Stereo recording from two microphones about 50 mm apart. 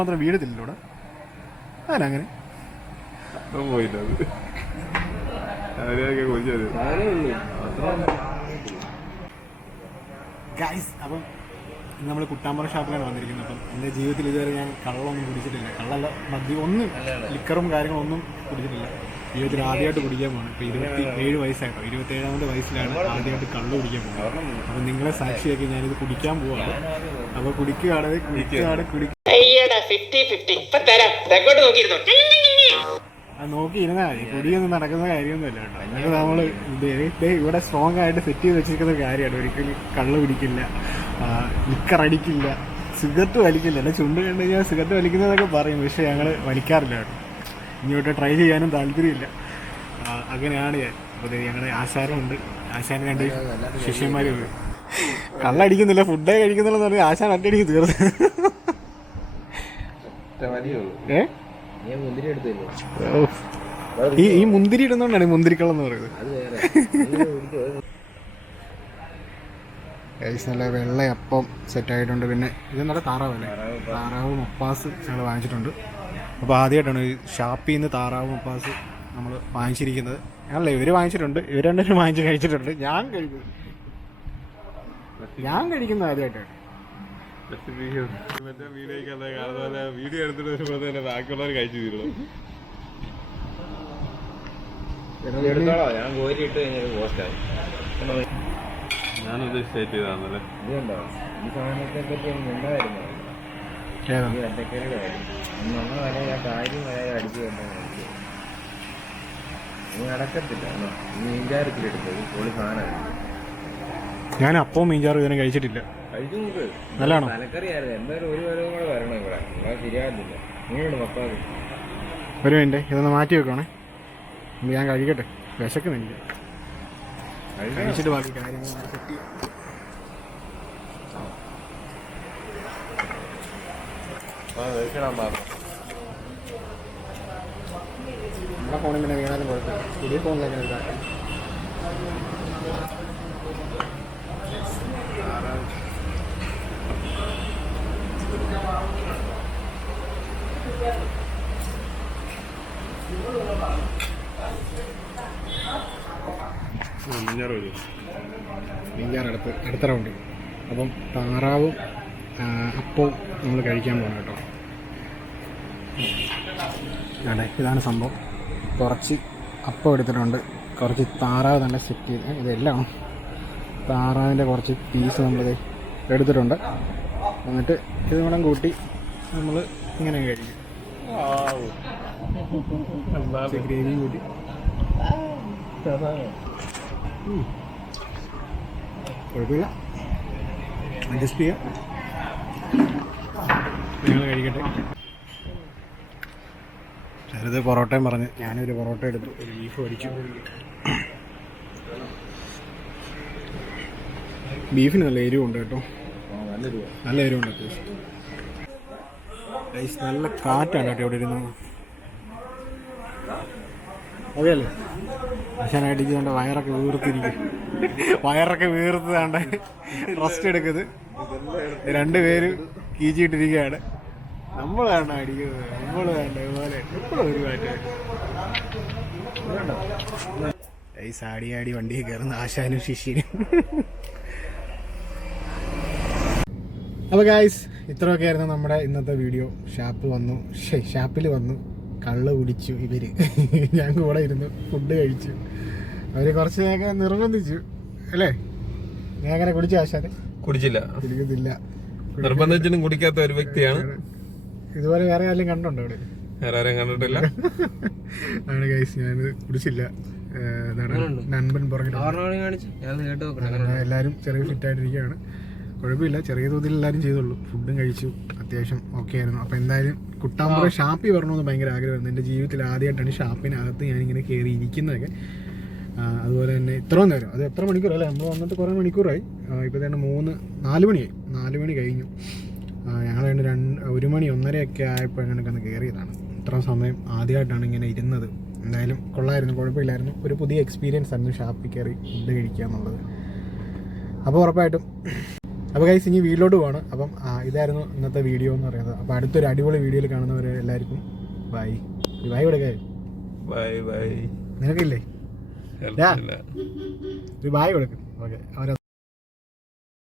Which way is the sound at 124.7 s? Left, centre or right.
Right.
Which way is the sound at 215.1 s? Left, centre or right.
Right.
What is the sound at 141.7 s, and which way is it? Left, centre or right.
Speech, centre.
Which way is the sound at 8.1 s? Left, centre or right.
Centre.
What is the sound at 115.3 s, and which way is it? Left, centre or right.
Speech, centre.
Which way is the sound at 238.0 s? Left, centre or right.
Centre.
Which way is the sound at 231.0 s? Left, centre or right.
Centre.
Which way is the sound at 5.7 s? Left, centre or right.
Centre.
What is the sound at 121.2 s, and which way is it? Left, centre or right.
Speech, right.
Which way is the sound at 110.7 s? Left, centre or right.
Right.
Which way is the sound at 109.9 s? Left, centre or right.
Centre.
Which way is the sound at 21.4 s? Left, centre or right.
Centre.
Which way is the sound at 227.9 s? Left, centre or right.
Right.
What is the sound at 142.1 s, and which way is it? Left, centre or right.
Speech, centre.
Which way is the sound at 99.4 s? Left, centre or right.
Centre.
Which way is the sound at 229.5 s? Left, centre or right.
Right.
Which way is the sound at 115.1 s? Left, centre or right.
Centre.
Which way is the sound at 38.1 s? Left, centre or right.
Left.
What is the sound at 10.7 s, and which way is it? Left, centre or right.
Speech, centre.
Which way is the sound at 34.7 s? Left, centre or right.
Left.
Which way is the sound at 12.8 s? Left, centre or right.
Centre.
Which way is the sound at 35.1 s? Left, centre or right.
Centre.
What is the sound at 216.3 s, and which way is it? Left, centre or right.
Speech, centre.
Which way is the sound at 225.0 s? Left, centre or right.
Left.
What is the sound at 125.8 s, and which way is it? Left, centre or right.
Speech, centre.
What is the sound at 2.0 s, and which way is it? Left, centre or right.
Speech, centre.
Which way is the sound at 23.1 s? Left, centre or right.
Centre.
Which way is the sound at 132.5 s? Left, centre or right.
Centre.